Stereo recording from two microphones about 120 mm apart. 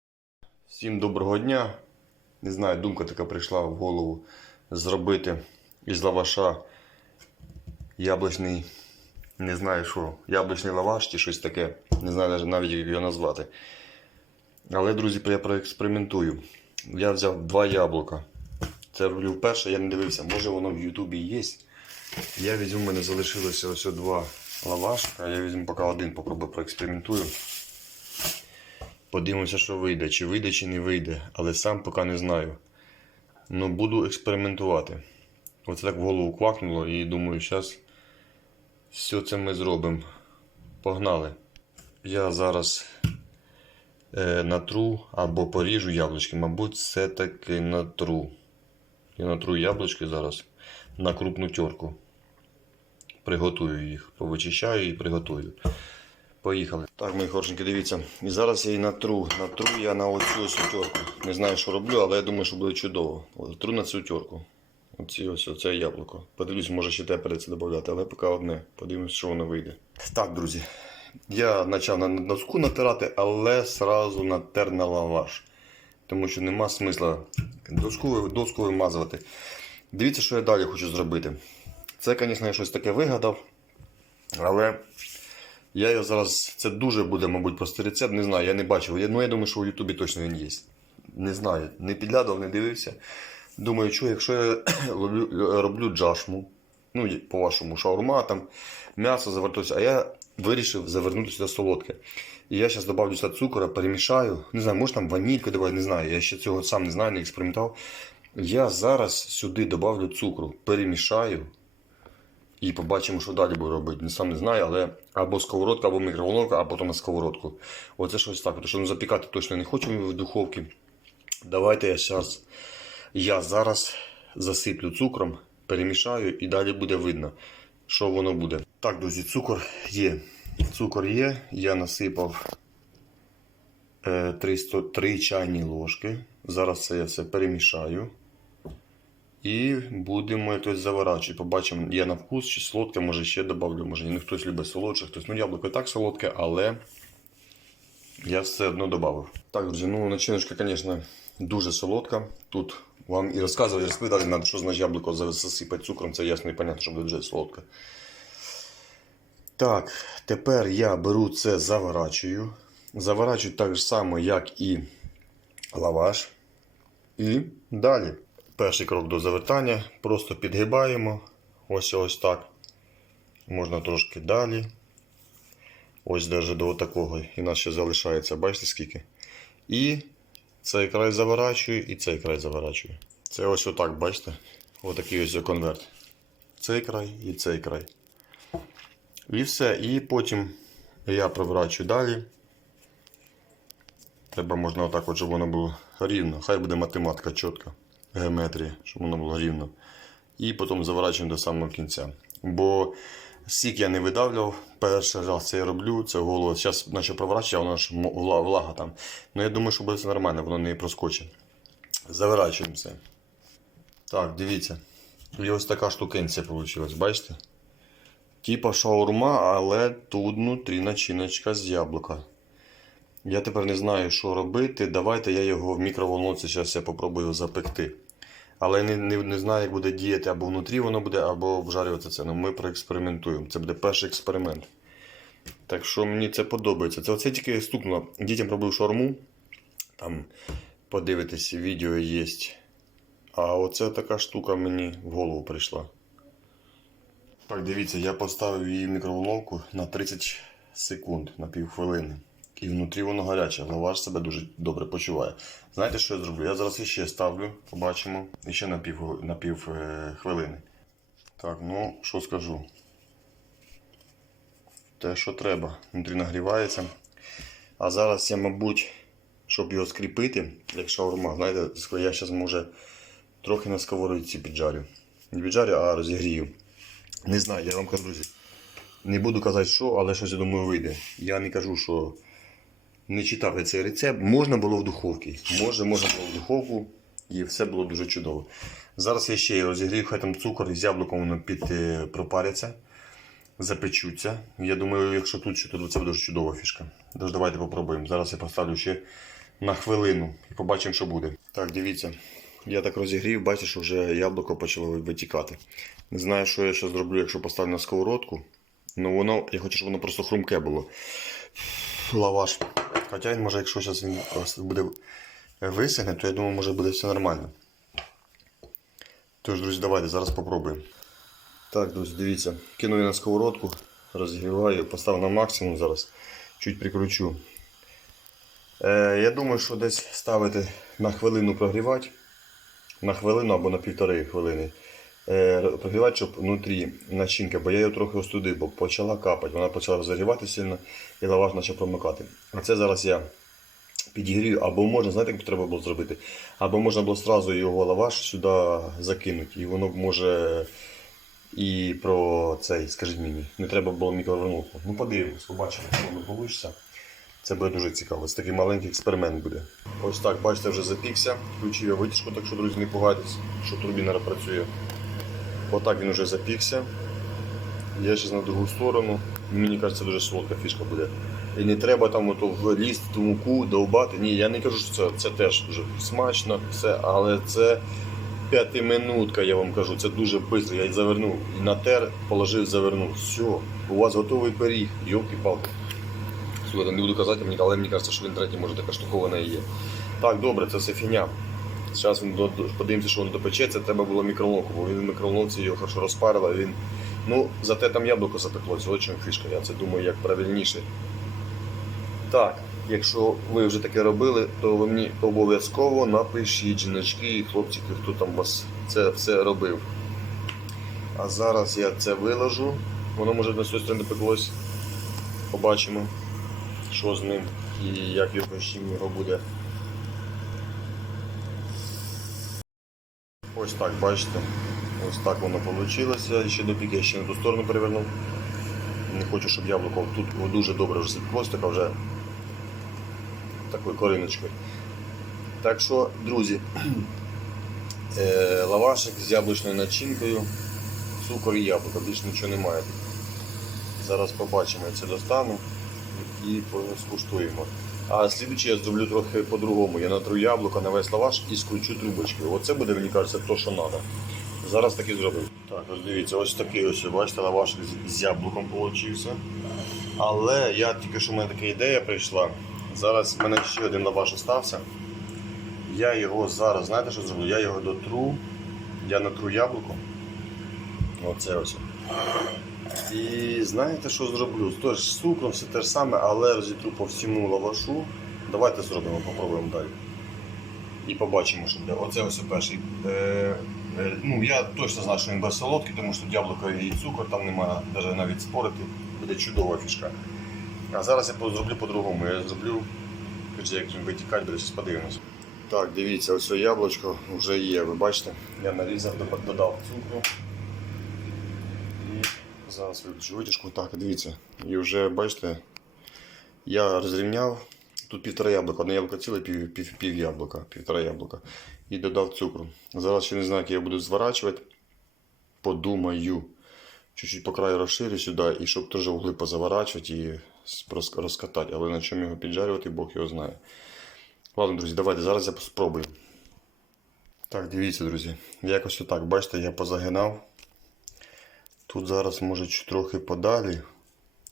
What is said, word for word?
Всім доброго дня. Не знаю, думка така прийшла в голову зробити із лаваша яблучний, не знаю що, яблучний лаваш чи щось таке. Не знаю навіть як його назвати. Але, друзі, я проекспериментую. Я взяв два яблука. Це роблю вперше, я не дивився, може воно в Ютубі є. Я візьму, в мене залишилося ось два лавашка. Я візьму поки один, попробую проекспериментую. Подивимося, що вийде, чи вийде, чи не вийде, але сам поки не знаю. Ну, буду експериментувати. Оце так в голову квакнуло і думаю, зараз все це ми зробимо. Погнали. Я зараз е, натру або поріжу яблучки, мабуть, все-таки натру. Я натру яблучки зараз на крупну терку. Приготую їх, повичищаю і приготую. Поїхали. Так, мої хорошенькі, дивіться. І зараз я її натру. Натру я на оцю ось терку. Не знаю, що роблю, але я думаю, що буде чудово. Тру на цю терку. Оці ось оце яблуко. Подивлюсь, може ще те перед це додати, але поки одне. Подивимось, що воно вийде. Так, друзі. Я почав на доску натирати, але одразу натер на лаваш. Тому що нема смисла доску, доску вимазувати. Дивіться, що я далі хочу зробити. Це, звісно, я щось таке вигадав. Але я його зараз, це дуже буде, мабуть, простий рецепт, не знаю, я не бачив. Я, ну, я думаю, що у Ютубі точно він є. Не знаю, не підглядав, не дивився. Думаю, що якщо я роблю, роблю джашму, ну, по-вашому, шаурма, там, м'ясо завертується, а я вирішив завернути сюди солодке. І я зараз додавлю сюди цукора, перемішаю, не знаю, може там ванільку давай, не знаю, я ще цього сам не знаю, не експериментував. Я зараз сюди додавлю цукру, перемішаю. І побачимо, що далі буду робити. Сам не знаю, але або сковородка, або мікроволновка, а потім на сковородку. Оце щось так. Тому що ну, запікати точно не хочу в духовці. Давайте я зараз, я зараз засиплю цукром, перемішаю і далі буде видно, що воно буде. Так, друзі, цукор є. Цукор є. Я насипав е, триста три чайні ложки. Зараз це я все перемішаю. І будемо якось заворачувати. Побачимо, я на вкус, чи солодке, може ще додавлю. Може не хтось любить солодше, хтось, ну яблуко і так солодке, але я все одно додав. Так, друзі, ну начиночка, звісно, дуже солодка. Тут вам і розказувати, і розповідати треба, що значить яблуко засипати цукром, це ясно і понятно, що буде дуже солодке. Так, тепер я беру це, заворачую. Заворачую так само, як і лаваш. І далі. Перший крок до завертання, просто підгибаємо, ось ось так, можна трошки далі, ось навіть до такого, і у нас ще залишається, бачите скільки, і цей край заворачую, і цей край заворачую, це ось отак, бачите, отакий ось конверт, цей край і цей край, і все, і потім я проворачую далі, треба можна отак, от, щоб воно було рівно, хай буде математика чітка. Геометрія, щоб воно було рівно. І потім заворачуємо до самого кінця. Бо сік я не видавлював, перший раз це я роблю, це голову. Зараз наче проворачую, а воно ж влага там. Ну я думаю, що буде все нормально, воно не проскочить. Заворачуємо це. Так, дивіться. І ось така штукенція вийшла, бачите? Типа шаурма, але тут внутрі начиночка з яблука. Я тепер не знаю, що робити. Давайте я його в мікроволновці зараз я попробую запекти. Але не, не, не знаю, як буде діяти, або внутрі воно буде, або обжарювати це. Ну, ми проекспериментуємо. Це буде перший експеримент. Так що мені це подобається. Це оце тільки стукнуло. Дітям робив шаурму. Там, подивитись, відео є. А оце така штука мені в голову прийшла. Так, дивіться, я поставив її в мікроволновку на тридцять секунд, на півхвилини. І внутрі воно гаряче, лаваш себе дуже добре почуває. Знаєте, що я зроблю? Я зараз ще ставлю, побачимо, і ще на пів, на пів е, хвилини. Так, ну, що скажу. Те, що треба. Внутрі нагрівається. А зараз я, мабуть, щоб його скріпити, як шаурма, знаєте, я зараз, може, трохи на сковородці піджарю. Не піджарю, а розігрію. Не знаю, я вам кажу, друзі. Не буду казати, що, але щось, я думаю, вийде. Я не кажу, що не читав я цей рецепт. Можна було в духовці. Може, можна було в духовку. І все було дуже чудово. Зараз я ще розігрію, хай там цукор з яблуком воно під пропаряться. Запечуться. Я думаю, якщо тут що, то це буде дуже чудова фішка. Тож давайте попробуємо. Зараз я поставлю ще на хвилину і побачимо, що буде. Так, дивіться. Я так розігрів, бачите, що вже яблуко почало витікати. Не знаю, що я ще зроблю, якщо поставлю на сковородку. Ну воно, я хочу, щоб воно просто хрумке було. Лаваш. Хоча він може, якщо зараз він просто буде висохне, то я думаю, може буде все нормально. Тож, друзі, давайте зараз попробуємо. Так, друзі, дивіться. Кину я на сковородку, розігріваю, поставлю на максимум зараз. Чуть прикручу. Е, я думаю, що десь ставити на хвилину прогрівати. На хвилину або на півтори хвилини. Е, прогрівати, щоб внутрі начинка, бо я її трохи остудив, бо почала капати. Вона почала розігрівати сильно і лаваш почав промикати. А це зараз я підігрію, або можна, знаєте, як треба було зробити? Або можна було одразу його лаваш сюди закинути. І воно може і про цей, скажіть мені, не треба було мікроволновку. Ну подивимось, побачимо, що воно вийде. Це буде дуже цікаво. Це такий маленький експеримент буде. Ось так, бачите, вже запікся. Включив я витяжку, так що, друзі, не пугайтесь, що турбіна працює. Отак він вже запікся. Я зараз на другу сторону. Мені кажеться, дуже солодка фішка буде. І не треба там лізти в муку, довбати. Ні, я не кажу, що це, це теж дуже смачно, все, але це п'ятиминутка, я вам кажу. Це дуже швидко. Я завернув, натер, положив, завернув. Все, у вас готовий пиріг. Йолки-палки. Слухайте, не буду казати, але мені кажеться, що він третій, може така штукована і є. Так, добре, це все фігня. Зараз подивимося, що воно допечеться, треба було мікроволновку, бо він в мікроволновці його хорошо розпарило. Він... Ну, зате там яблуко запеклося, ось чому фішка, я це думаю, як правильніше. Так, якщо ви вже таке робили, то ви мені обов'язково напишіть, жіночки і хлопчики, хто там у вас це все робив. А зараз я це виложу, воно може на сьогодні допеклось, побачимо, що з ним і як його, чим його буде. Ось так, бачите, ось так воно вийшло. Ще допік я ще на ту сторону перевернув. Не хочу, щоб яблуко тут дуже добре вже запеклось, така вже такою кориночкою. Так що, друзі, лавашик з яблучною начинкою, цукор і яблуко, більше нічого немає. Зараз побачимо, я це достану і скуштуємо. А слідуючи я зроблю трохи по-другому. Я натру яблуко на весь лаваш і скручу трубочки. Оце буде, мені кажеться, то, що треба. Зараз таки зробимо. Так, ось дивіться, ось такий ось, бачите, лавашик з яблуком вийшов. Але я тільки що в мене така ідея прийшла. Зараз в мене ще один лаваш залишився. Я його зараз, знаєте, що зроблю? Я його дотру, я натру яблуко. Оце ось. І знаєте, що зроблю? Тож з цукром все те ж саме, але розітру по всьому лавашу. Давайте зробимо, попробуємо далі. І побачимо, що буде. Оце ось перший. Е, е, ну, я точно знаю, що він без солодкий, тому що яблуко і цукор, там немає навіть, навіть спорити. Буде чудова фішка. А зараз я зроблю по-другому. Я зроблю, як він витікати, до речі, подивимося. Так, дивіться, ось яблучко вже є, ви бачите. Я нарізав, додав цукру. Зараз виключу витяжку. Так, дивіться. І вже, бачите, я розрівняв. Тут півтора яблука. Одне яблуко ціле, пів, пів, пів яблука. Півтора яблука. І додав цукру. Зараз ще не знаю, як я буду зворачувати. Подумаю. Чуть-чуть по краю розширю сюди. І щоб теж угли позаворачувати і розкатати. Але на чому його піджарювати, Бог його знає. Ладно, друзі, давайте. Зараз я спробую. Так, дивіться, друзі. Якось отак, бачите, я позагинав. Тут зараз, може, трохи подалі,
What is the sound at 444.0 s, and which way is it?
Speech, centre (ahead or behind).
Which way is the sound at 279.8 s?
20° right (ahead or behind).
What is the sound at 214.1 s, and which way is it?
Speech, centre (ahead or behind).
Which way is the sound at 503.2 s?
5° left (ahead or behind).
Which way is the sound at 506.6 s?
5° left (ahead or behind).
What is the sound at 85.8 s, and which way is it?
Speech, 5° left (ahead or behind).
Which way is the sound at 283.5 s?
Centre (ahead or behind).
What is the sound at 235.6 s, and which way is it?
Speech, centre (ahead or behind).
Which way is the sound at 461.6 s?
15° left (ahead or behind).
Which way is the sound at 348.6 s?
Centre (ahead or behind).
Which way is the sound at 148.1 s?
25° left (ahead or behind).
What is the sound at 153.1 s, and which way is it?
Speech, 30° left (ahead or behind).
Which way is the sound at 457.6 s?
25° right (ahead or behind).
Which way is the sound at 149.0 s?
5° right (ahead or behind).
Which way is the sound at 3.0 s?
Centre (ahead or behind).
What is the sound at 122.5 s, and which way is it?
Gasp, 25° left (ahead or behind).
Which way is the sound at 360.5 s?
Centre (ahead or behind).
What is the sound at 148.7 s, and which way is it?
Speech, 15° left (ahead or behind).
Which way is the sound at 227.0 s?
20° right (ahead or behind).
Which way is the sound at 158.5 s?
25° right (ahead or behind).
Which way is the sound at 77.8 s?
25° left (ahead or behind).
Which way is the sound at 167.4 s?
5° right (ahead or behind).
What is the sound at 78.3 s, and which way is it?
Speech, 5° left (ahead or behind).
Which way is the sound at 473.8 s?
15° left (ahead or behind).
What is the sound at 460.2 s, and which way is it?
Speech, centre (ahead or behind).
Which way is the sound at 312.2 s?
35° left (ahead or behind).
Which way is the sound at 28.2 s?
Centre (ahead or behind).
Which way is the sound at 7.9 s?
25° left (ahead or behind).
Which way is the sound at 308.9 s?
5° left (ahead or behind).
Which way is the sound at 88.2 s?
10° left (ahead or behind).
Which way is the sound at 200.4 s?
Centre (ahead or behind).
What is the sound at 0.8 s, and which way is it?
A man's voice, 10° left (ahead or behind).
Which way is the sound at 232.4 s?
Centre (ahead or behind).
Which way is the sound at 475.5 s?
25° right (ahead or behind).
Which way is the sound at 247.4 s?
Centre (ahead or behind).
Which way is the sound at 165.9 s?
25° right (ahead or behind).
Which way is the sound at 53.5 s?
Centre (ahead or behind).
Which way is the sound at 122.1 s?
20° left (ahead or behind).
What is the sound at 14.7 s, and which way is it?
A man's voice, 15° left (ahead or behind).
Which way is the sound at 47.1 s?
25° right (ahead or behind).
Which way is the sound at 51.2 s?
5° left (ahead or behind).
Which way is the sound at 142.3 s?
20° left (ahead or behind).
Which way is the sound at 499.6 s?
30° right (ahead or behind).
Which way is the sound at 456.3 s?
Centre (ahead or behind).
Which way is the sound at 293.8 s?
Centre (ahead or behind).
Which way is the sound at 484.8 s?
Centre (ahead or behind).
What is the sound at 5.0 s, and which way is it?
A man's voice, 15° left (ahead or behind).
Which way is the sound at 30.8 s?
15° left (ahead or behind).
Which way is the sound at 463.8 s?
Centre (ahead or behind).